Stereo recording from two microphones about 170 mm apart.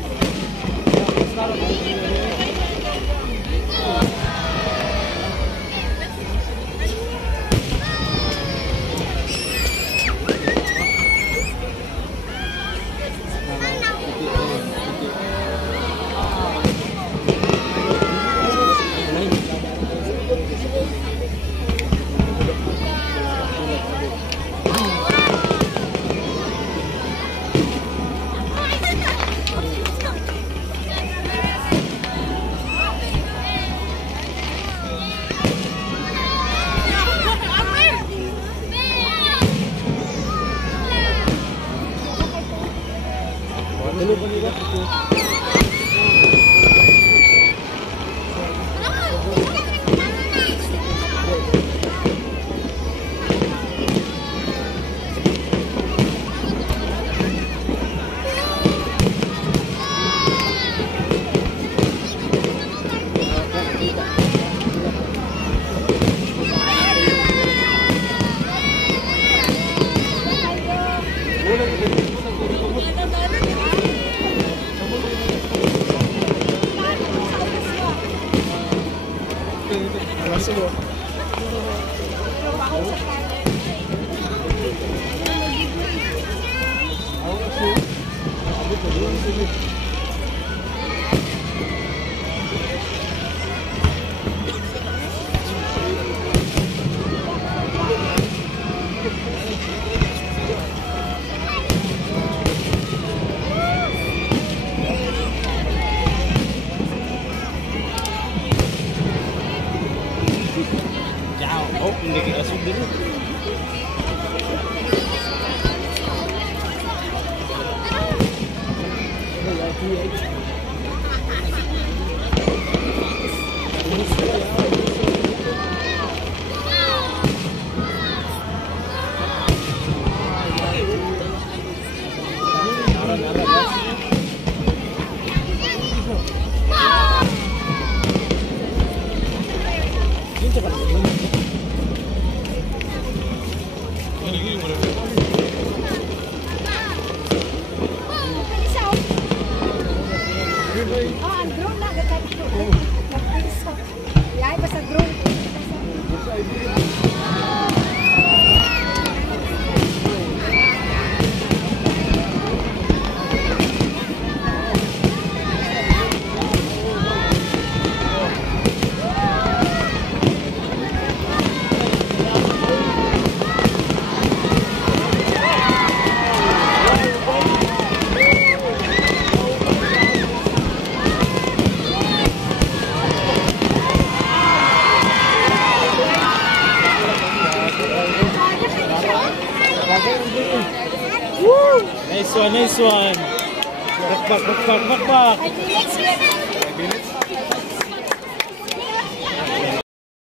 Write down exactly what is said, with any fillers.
Nice one, nice one. Back, back, back, back, back, back. Five minutes. Five minutes.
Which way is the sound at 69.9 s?
25° right (ahead or behind).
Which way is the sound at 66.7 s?
30° right (ahead or behind).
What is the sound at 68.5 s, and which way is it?
Run, 25° right (ahead or behind).